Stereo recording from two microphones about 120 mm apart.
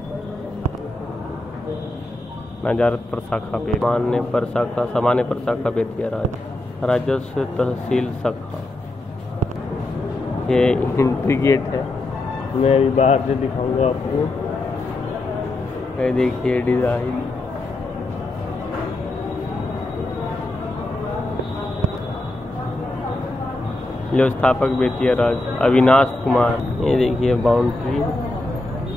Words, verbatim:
नजारत पर शाखा पेश, सामान्य पर शाखा सामान्य पर शाखा बेतिया राज राजस्व तहसील शाखा। ये एंट्री गेट है, मैं अभी बाहर से दिखाऊंगा आपको। ये देखिए डिजाइन, जो स्थापक बेतिया राज अविनाश कुमार। ये देखिए बाउंड्री।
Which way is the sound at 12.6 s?
60° left (ahead or behind).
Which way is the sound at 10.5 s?
5° left (ahead or behind).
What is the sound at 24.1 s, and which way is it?
A man's voice, 10° left (ahead or behind).